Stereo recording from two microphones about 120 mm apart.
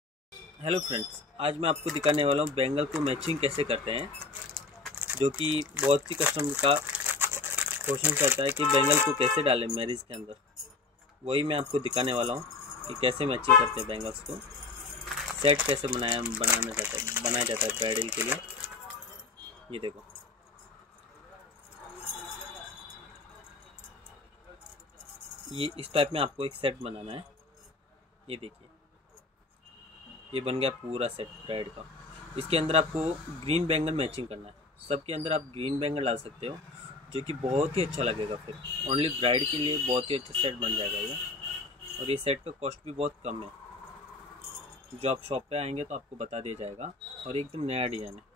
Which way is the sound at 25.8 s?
50° right (ahead or behind).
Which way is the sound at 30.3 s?
55° right (ahead or behind).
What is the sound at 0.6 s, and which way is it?
Speech, 50° right (ahead or behind).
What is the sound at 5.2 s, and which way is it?
Speech, 55° right (ahead or behind).